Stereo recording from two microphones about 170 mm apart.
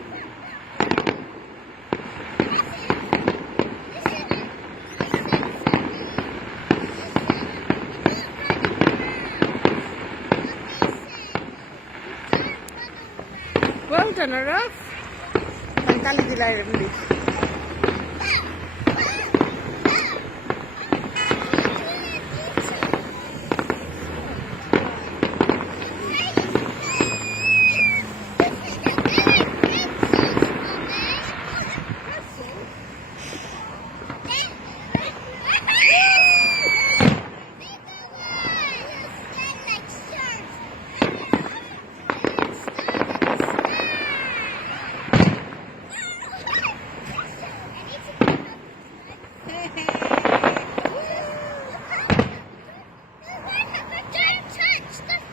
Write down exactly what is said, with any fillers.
Well done, Araf. Ang tali di lahat rin.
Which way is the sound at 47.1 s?
55° left (ahead or behind).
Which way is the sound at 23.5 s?
Centre (ahead or behind).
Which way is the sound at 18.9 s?
Centre (ahead or behind).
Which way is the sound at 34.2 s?
55° left (ahead or behind).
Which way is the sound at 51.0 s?
55° left (ahead or behind).